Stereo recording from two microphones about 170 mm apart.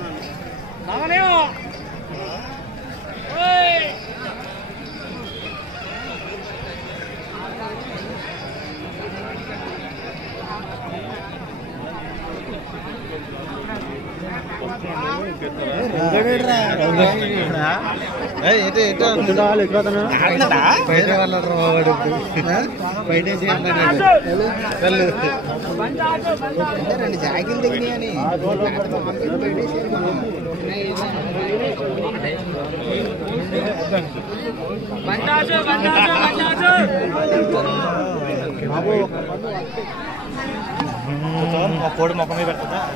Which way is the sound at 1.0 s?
75° right (ahead or behind).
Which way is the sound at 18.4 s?
30° right (ahead or behind).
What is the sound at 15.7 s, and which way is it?
Chatter, 60° right (ahead or behind).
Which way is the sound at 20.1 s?
60° right (ahead or behind).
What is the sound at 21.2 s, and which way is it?
A man's voice, 75° right (ahead or behind).